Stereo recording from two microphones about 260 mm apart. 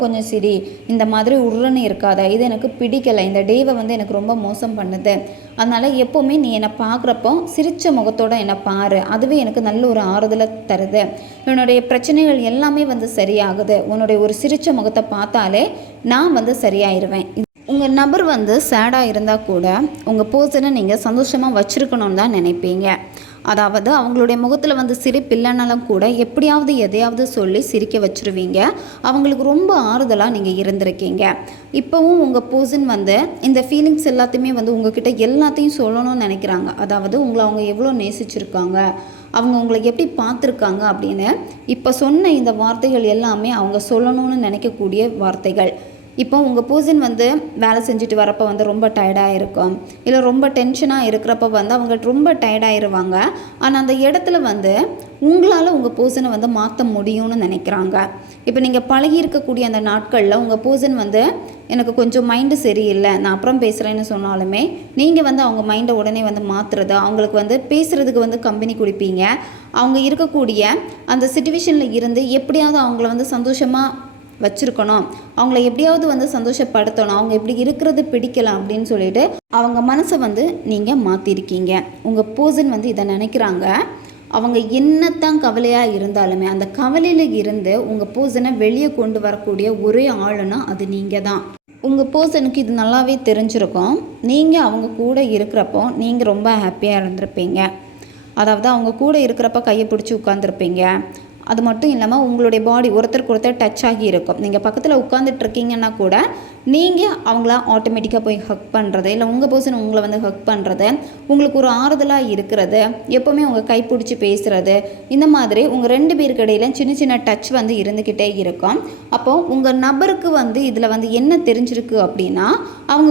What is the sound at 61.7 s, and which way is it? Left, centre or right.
A woman's voice, right.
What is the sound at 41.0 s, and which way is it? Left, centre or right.
A woman's voice, right.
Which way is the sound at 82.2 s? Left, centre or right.
Right.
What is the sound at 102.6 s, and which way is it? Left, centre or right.
A woman's voice, right.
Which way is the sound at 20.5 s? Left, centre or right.
Right.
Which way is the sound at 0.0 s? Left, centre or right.
Right.